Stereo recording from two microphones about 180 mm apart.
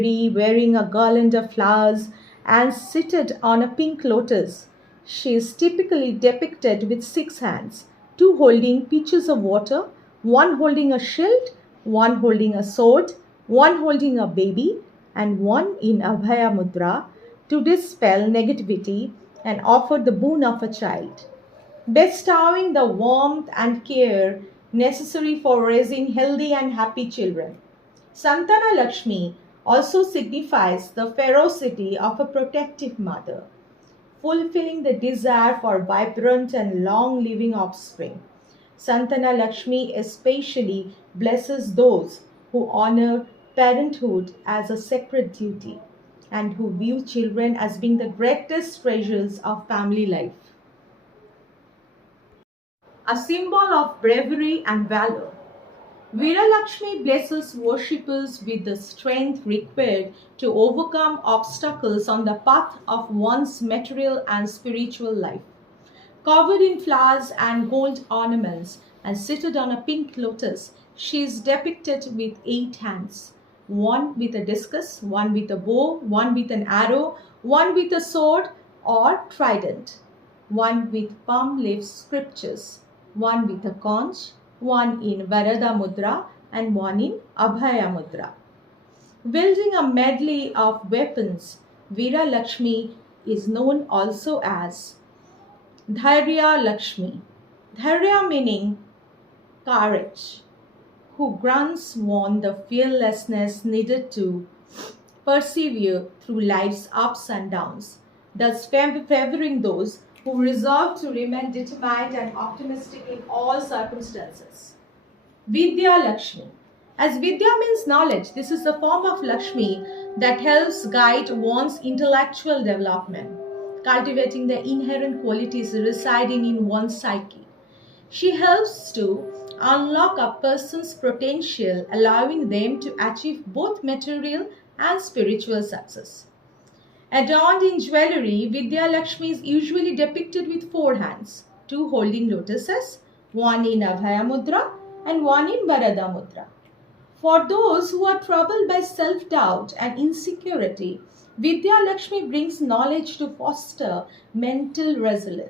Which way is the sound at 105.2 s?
30° right (ahead or behind).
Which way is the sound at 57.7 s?
30° right (ahead or behind).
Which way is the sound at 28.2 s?
35° right (ahead or behind).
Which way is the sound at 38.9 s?
30° right (ahead or behind).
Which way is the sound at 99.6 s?
30° right (ahead or behind).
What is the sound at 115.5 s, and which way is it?
A woman's voice, 40° right (ahead or behind).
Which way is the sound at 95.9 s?
30° right (ahead or behind).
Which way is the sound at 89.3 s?
30° right (ahead or behind).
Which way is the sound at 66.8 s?
35° right (ahead or behind).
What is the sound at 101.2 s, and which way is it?
Speech, 30° right (ahead or behind).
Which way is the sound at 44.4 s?
35° right (ahead or behind).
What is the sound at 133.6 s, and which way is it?
A woman's voice, 45° right (ahead or behind).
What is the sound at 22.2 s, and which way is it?
A woman's voice, 30° right (ahead or behind).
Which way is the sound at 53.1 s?
10° right (ahead or behind).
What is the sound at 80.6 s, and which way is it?
A woman's voice, 20° right (ahead or behind).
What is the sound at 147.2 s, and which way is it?
A woman's voice, 35° right (ahead or behind).